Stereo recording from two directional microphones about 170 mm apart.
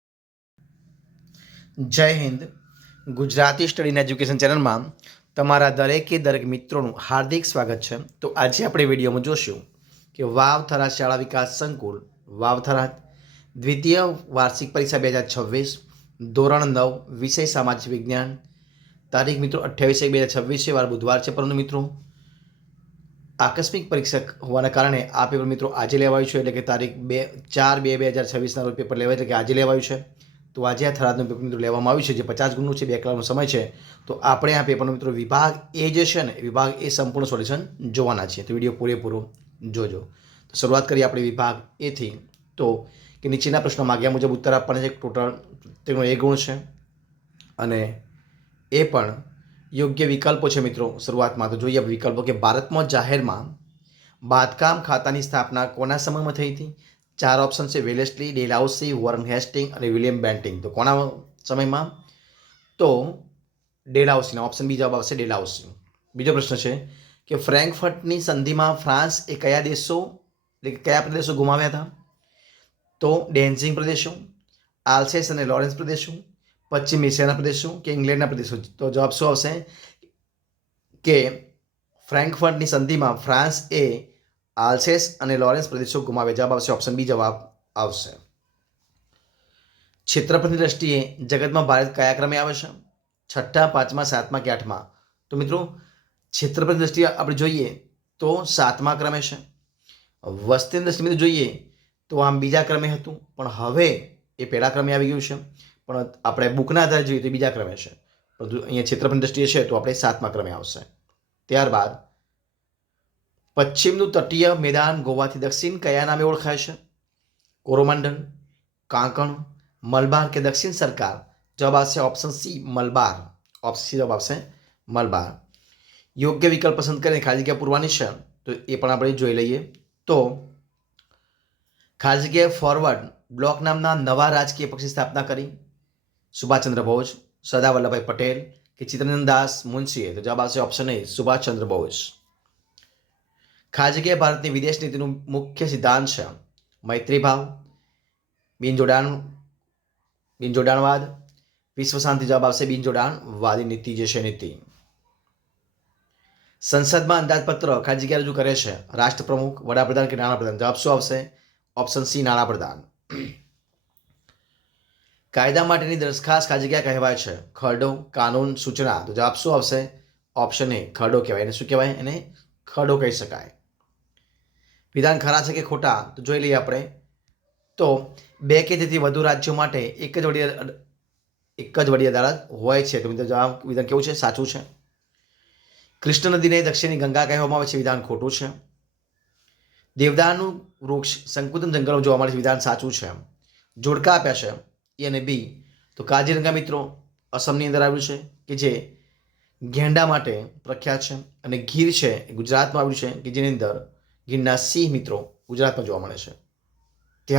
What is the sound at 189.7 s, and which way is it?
Speech, 25° right (ahead or behind).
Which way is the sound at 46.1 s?
25° right (ahead or behind).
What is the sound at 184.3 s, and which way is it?
Speech, 20° right (ahead or behind).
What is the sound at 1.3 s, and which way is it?
Speech, 15° right (ahead or behind).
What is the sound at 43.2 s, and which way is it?
Speech, 25° right (ahead or behind).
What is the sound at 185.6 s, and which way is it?
Speech, 25° right (ahead or behind).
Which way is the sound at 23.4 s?
25° right (ahead or behind).